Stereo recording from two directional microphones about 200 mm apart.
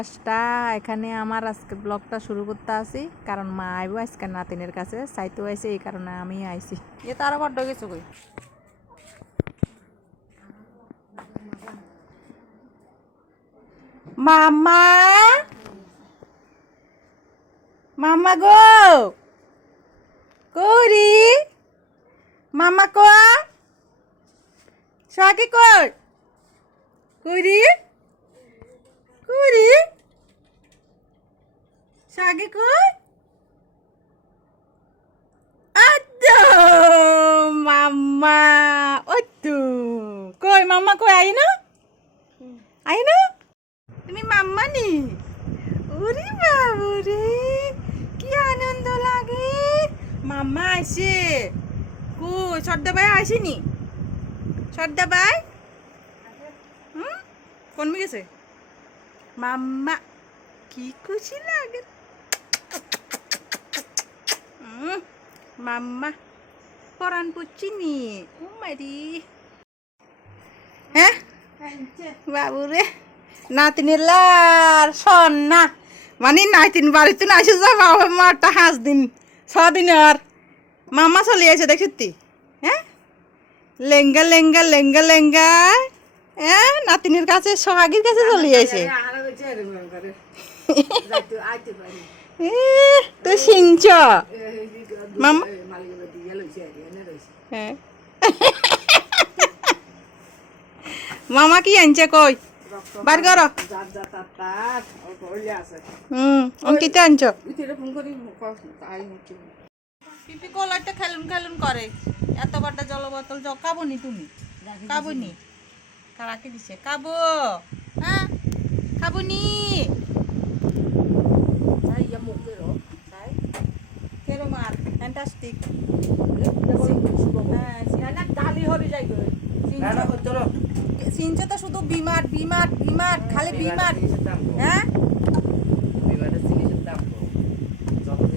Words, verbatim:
পাঁচটা এখানে আমার আজকে ব্লগটা শুরু করতে আসি, কারণ মা আইব আজকে নাতিনের কাছে চাইতেও আইছে, এই কারণে আমি আইছি। এ তার বড্ড গেছো কই মামা, মামা গো করি মামা কো সাকি কই করি করি সাকি কই আদো মামা ওতু কই মামা কই আই না আই না তুমি মাম্মা নি? ওরে বাবু রে কি আনন্দ লাগে, মাম্মা আইছে। কই সর্দা ভাই আইসিনি? সর্দা ভাই হুম কোন মি গেছে? মাম্মা কি খুশি লাগে, মাম্মা পরান পুচ্ছিনি ও মারি। হ্যাঁ বাবু রে নাতিনের লার সন না মানে নাতিন বাড়িতে না আসে যা বাবা মারটা হাঁস দিন ছদিন আর মামা চলে আছে দেখি। হ্যাঁ লেঙ্গা লেঙ্গা লেঙ্গা লেঙ্গা হ্যাঁ নাতিনের কাছে সোহাগীর কাছে চলে আছে। তুই শুনছ মামা? হ্যাঁ মামা কি আনছে কই বার কর। হুম অঙ্কিতা আনছ? পিপি কলারটা খেলুন খেলুন করে, এত বড়টা জল বোতল যাও খাবনি তুমি? খাবনি কারাকে দিছে খাবো? হ্যাঁ খাবনি কেরম আর ফ্যান্টাস্টিক। চিনছে তো শুধু বিমাট বিমাট বিমাট খালি বিমাট। হ্যাঁ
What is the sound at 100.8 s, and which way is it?
A man's voice, centre (ahead or behind).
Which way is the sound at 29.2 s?
55° right (ahead or behind).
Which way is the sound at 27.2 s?
45° right (ahead or behind).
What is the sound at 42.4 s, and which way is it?
A woman's voice, 10° right (ahead or behind).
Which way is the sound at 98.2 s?
5° right (ahead or behind).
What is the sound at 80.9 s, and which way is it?
Speech, 5° left (ahead or behind).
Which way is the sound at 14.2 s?
15° right (ahead or behind).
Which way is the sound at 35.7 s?
70° right (ahead or behind).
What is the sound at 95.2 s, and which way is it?
A man's voice, centre (ahead or behind).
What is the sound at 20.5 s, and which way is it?
A man's voice, 25° right (ahead or behind).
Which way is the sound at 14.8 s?
30° right (ahead or behind).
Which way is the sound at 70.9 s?
20° right (ahead or behind).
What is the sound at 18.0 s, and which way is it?
A man's voice, 20° right (ahead or behind).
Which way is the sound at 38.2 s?
15° right (ahead or behind).